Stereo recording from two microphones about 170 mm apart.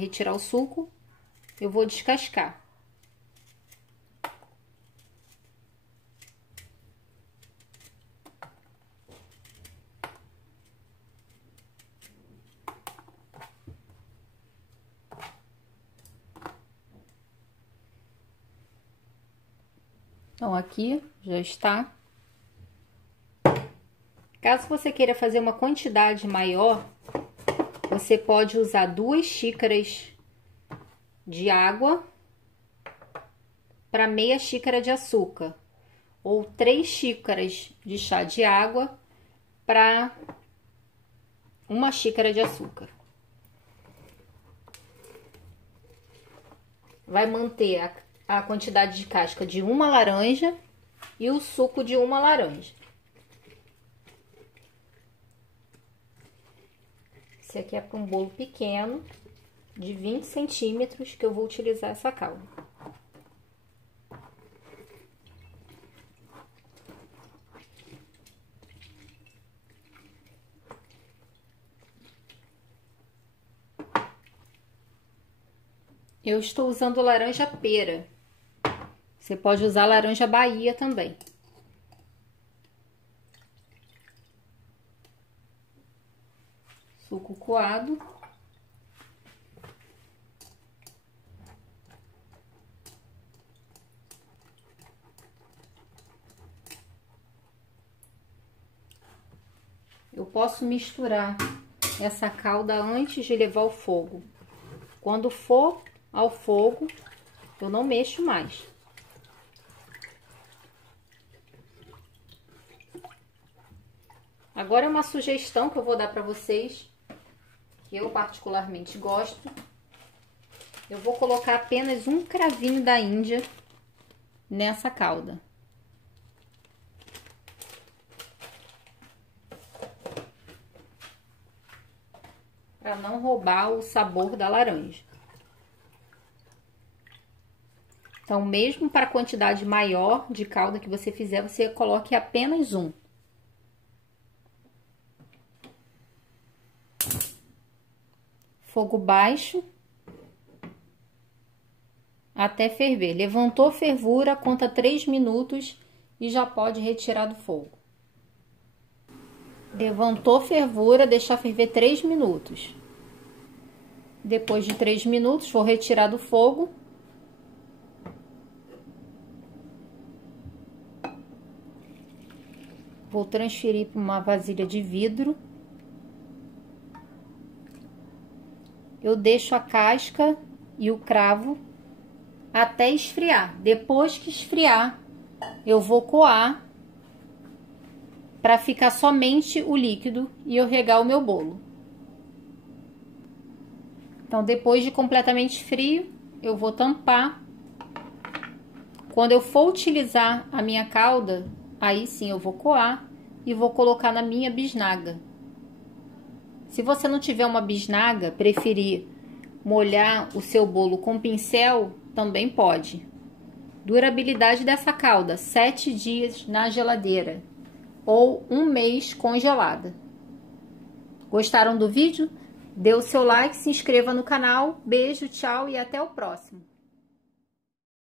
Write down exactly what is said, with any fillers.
Retirar o suco, eu vou descascar. Então, aqui já está. Caso você queira fazer uma quantidade maior, você pode usar duas xícaras de água para meia xícara de açúcar, ou três xícaras de chá de água para uma xícara de açúcar. Vai manter a a quantidade de casca de uma laranja e o suco de uma laranja. Esse aqui é para um bolo pequeno, de vinte centímetros, que eu vou utilizar essa calda. Eu estou usando laranja pera. Você pode usar laranja Bahia também. Suco coado. Eu posso misturar essa calda antes de levar ao fogo. Quando for ao fogo, eu não mexo mais. Agora, uma sugestão que eu vou dar para vocês, que eu particularmente gosto. Eu vou colocar apenas um cravinho da Índia nessa calda. Para não roubar o sabor da laranja. Então, mesmo para a quantidade maior de calda que você fizer, você coloque apenas um. Fogo baixo até ferver. Levantou a fervura, conta três minutos e já pode retirar do fogo. Levantou a fervura, deixar ferver três minutos. Depois de três minutos, vou retirar do fogo. Vou transferir para uma vasilha de vidro. Eu deixo a casca e o cravo até esfriar. Depois que esfriar, eu vou coar para ficar somente o líquido e eu regar o meu bolo. Então, depois de completamente frio, eu vou tampar. Quando eu for utilizar a minha calda, aí sim eu vou coar e vou colocar na minha bisnaga. Se você não tiver uma bisnaga, preferir molhar o seu bolo com pincel, também pode. Durabilidade dessa calda, sete dias na geladeira ou um mês congelada. Gostaram do vídeo? Dê o seu like, se inscreva no canal. Beijo, tchau e até o próximo.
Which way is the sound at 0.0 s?
50° left (ahead or behind).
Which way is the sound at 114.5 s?
55° left (ahead or behind).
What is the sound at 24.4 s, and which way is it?
Speech, 50° left (ahead or behind).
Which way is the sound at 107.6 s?
50° left (ahead or behind).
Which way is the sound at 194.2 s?
15° left (ahead or behind).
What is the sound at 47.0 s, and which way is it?
Speech, 45° left (ahead or behind).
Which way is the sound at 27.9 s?
50° left (ahead or behind).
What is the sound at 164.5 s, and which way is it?
Speech, 35° right (ahead or behind).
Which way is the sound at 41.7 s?
45° left (ahead or behind).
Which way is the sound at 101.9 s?
35° left (ahead or behind).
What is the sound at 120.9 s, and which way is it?
Speech, 50° left (ahead or behind).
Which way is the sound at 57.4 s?
45° left (ahead or behind).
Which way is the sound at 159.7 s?
40° right (ahead or behind).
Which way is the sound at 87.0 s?
45° left (ahead or behind).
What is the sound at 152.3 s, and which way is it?
Speech, 45° right (ahead or behind).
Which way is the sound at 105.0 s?
50° left (ahead or behind).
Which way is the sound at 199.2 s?
35° left (ahead or behind).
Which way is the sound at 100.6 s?
25° left (ahead or behind).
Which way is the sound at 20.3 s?
30° left (ahead or behind).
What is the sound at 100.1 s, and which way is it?
Speech, 50° left (ahead or behind).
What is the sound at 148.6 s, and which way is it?
Speech, 45° right (ahead or behind).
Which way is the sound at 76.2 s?
35° left (ahead or behind).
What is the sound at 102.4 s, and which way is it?
Speech, 55° left (ahead or behind).